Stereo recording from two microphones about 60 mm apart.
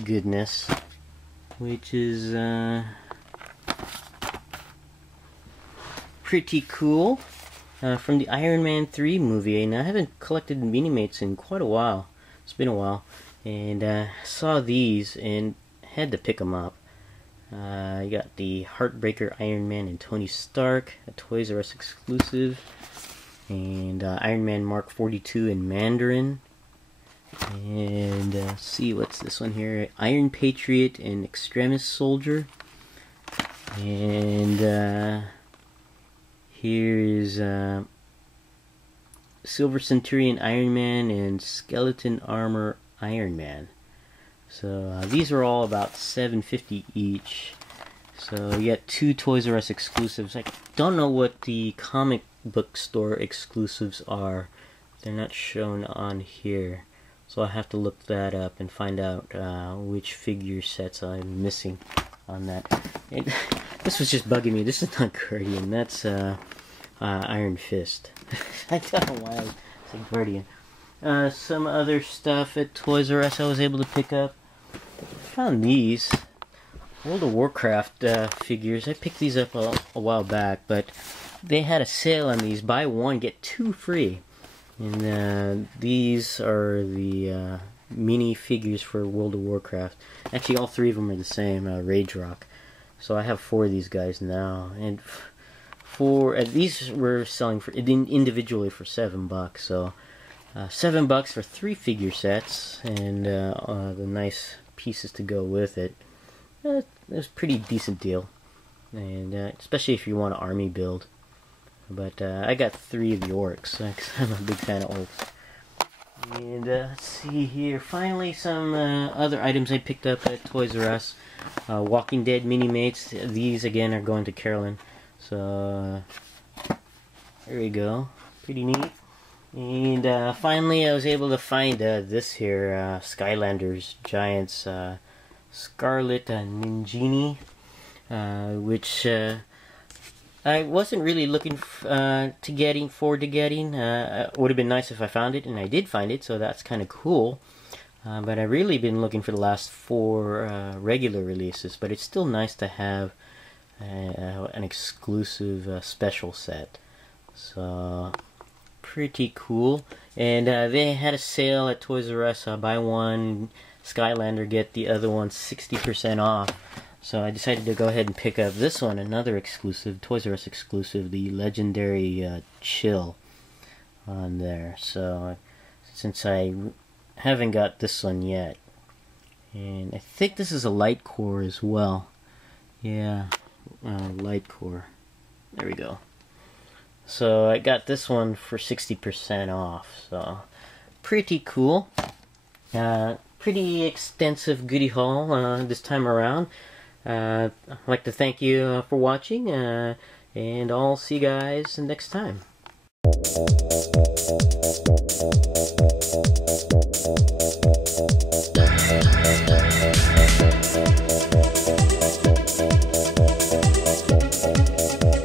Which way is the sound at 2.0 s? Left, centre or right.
Centre.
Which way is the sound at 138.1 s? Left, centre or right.
Centre.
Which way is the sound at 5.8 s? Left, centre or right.
Left.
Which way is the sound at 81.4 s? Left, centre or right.
Centre.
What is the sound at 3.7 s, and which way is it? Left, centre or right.
Walk, right.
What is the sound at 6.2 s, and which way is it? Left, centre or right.
Speech, centre.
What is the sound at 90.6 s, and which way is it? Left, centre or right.
Speech, centre.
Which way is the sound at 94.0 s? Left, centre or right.
Centre.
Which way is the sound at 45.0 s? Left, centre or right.
Centre.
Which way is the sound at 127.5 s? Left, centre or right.
Centre.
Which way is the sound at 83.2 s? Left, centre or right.
Centre.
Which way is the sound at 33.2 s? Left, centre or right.
Centre.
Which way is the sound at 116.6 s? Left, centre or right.
Centre.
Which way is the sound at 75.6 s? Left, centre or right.
Left.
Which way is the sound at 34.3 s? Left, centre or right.
Centre.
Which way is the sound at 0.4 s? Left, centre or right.
Centre.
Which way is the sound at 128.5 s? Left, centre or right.
Left.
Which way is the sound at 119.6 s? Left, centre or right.
Centre.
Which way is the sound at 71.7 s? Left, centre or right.
Centre.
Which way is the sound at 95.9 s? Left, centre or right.
Centre.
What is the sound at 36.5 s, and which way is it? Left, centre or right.
Speech, centre.